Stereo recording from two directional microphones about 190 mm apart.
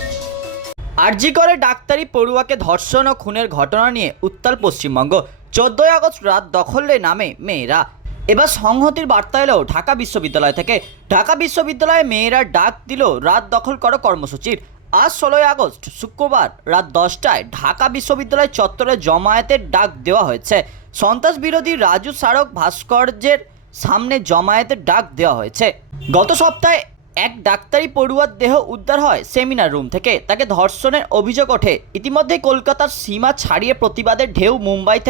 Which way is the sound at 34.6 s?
25° right (ahead or behind).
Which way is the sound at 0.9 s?
45° right (ahead or behind).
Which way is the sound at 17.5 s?
45° right (ahead or behind).